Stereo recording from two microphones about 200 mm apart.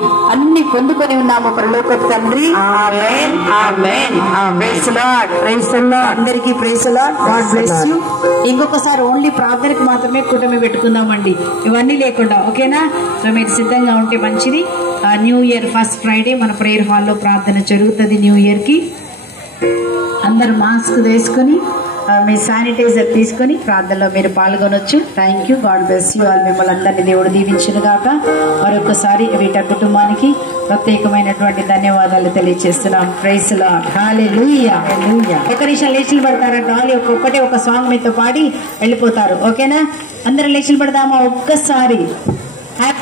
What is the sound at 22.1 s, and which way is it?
A woman's voice, 45° left (ahead or behind).